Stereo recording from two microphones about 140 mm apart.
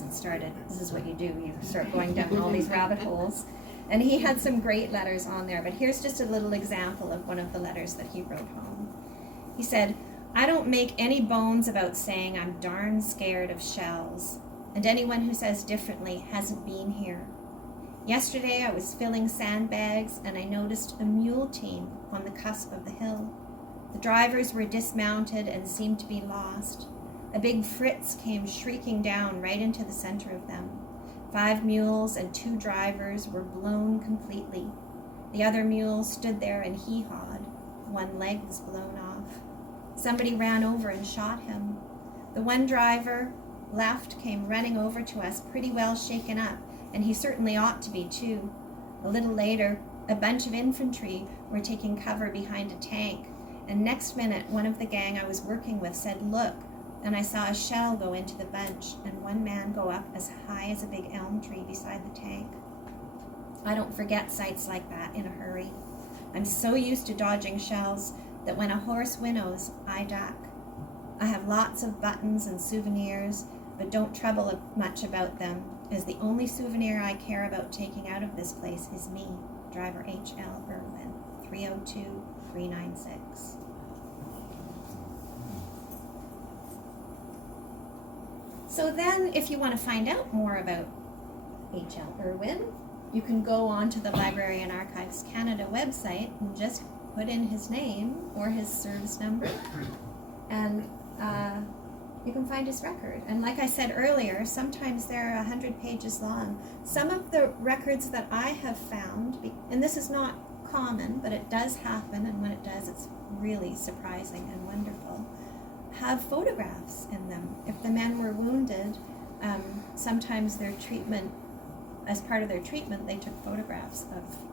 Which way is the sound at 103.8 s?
90° right.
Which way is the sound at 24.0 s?
90° right.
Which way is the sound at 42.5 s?
90° right.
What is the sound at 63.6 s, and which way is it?
A woman's voice, 90° right.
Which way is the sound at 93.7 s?
85° right.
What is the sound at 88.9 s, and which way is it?
A woman's voice, 85° right.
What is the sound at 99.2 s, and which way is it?
A woman's voice, 90° right.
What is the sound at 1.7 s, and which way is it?
A woman's voice, 75° right (ahead or behind).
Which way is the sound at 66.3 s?
90° right.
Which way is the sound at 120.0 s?
90° right.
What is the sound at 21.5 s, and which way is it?
A woman's voice, 90° right.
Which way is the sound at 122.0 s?
85° right.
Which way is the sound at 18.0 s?
90° right.